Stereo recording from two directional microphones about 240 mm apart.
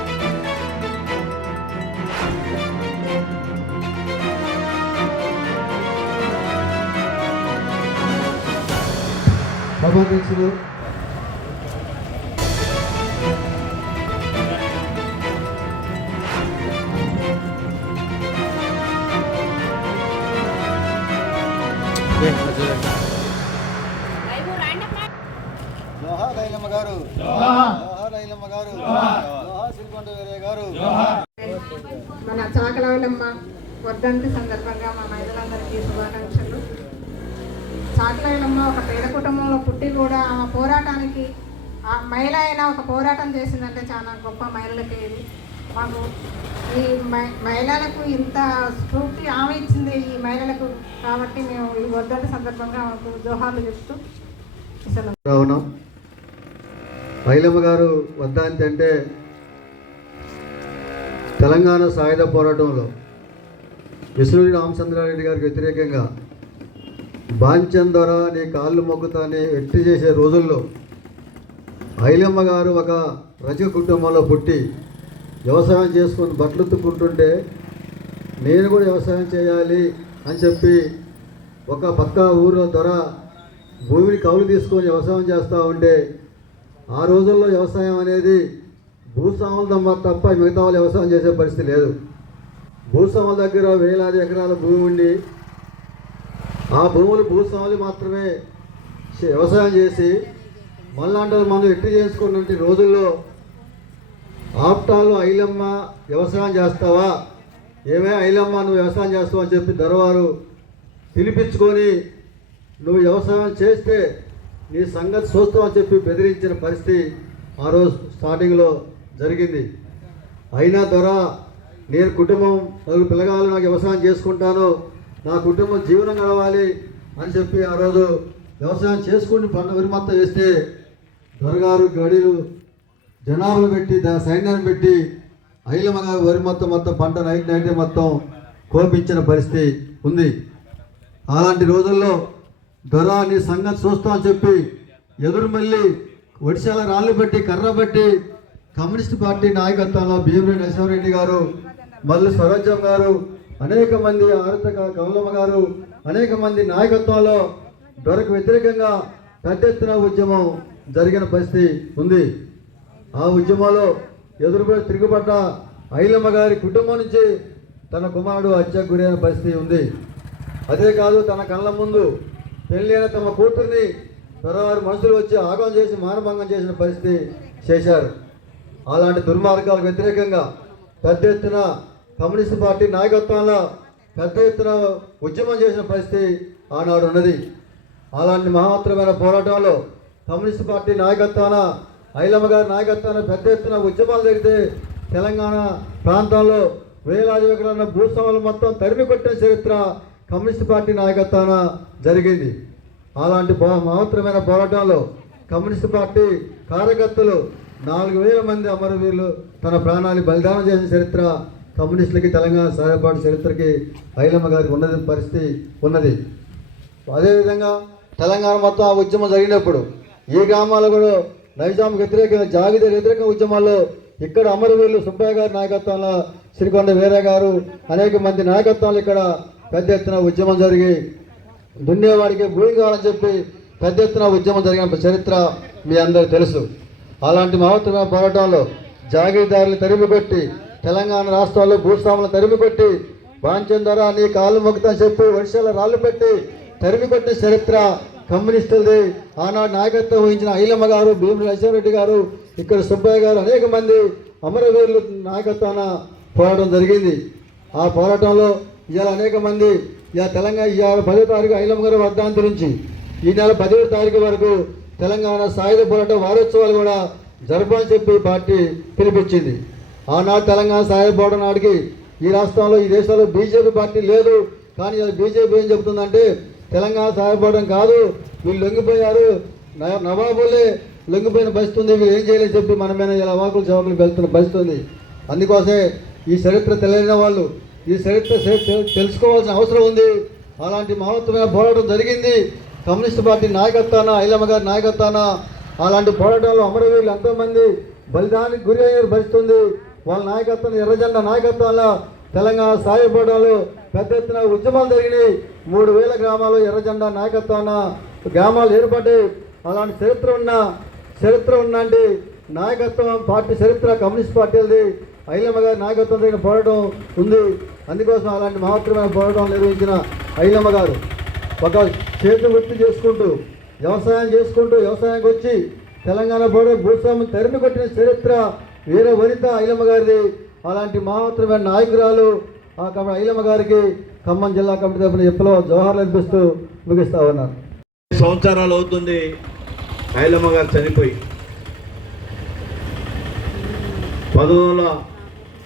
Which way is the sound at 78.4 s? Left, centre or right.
Left.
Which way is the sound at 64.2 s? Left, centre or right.
Left.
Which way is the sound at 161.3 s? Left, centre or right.
Left.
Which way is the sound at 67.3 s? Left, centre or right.
Left.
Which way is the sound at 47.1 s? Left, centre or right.
Left.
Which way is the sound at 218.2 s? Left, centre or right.
Left.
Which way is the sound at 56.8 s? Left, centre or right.
Left.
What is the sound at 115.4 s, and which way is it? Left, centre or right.
A man's voice, left.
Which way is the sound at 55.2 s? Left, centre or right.
Left.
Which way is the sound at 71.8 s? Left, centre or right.
Left.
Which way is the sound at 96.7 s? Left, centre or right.
Left.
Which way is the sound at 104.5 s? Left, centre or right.
Left.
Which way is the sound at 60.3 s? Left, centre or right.
Left.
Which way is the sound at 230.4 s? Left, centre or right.
Left.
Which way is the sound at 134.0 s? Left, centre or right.
Centre.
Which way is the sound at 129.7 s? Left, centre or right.
Left.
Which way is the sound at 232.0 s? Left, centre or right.
Left.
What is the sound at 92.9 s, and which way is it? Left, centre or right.
A man's voice, left.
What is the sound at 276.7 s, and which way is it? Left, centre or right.
A man's voice, left.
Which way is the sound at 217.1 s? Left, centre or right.
Left.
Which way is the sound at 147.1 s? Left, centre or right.
Left.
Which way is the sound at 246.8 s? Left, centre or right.
Left.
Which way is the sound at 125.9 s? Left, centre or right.
Left.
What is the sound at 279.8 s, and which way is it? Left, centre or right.
A man's voice, left.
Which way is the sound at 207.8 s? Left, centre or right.
Left.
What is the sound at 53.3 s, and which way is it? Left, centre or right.
A man's voice, left.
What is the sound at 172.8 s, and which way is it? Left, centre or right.
A man's voice, left.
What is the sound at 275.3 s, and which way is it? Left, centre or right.
A man's voice, left.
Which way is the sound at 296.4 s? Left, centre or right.
Left.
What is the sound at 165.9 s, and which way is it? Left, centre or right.
A man's voice, left.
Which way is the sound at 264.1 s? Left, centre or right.
Left.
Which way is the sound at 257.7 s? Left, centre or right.
Left.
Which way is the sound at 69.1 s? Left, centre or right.
Left.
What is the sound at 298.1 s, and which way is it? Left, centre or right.
Speech, left.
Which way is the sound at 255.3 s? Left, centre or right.
Left.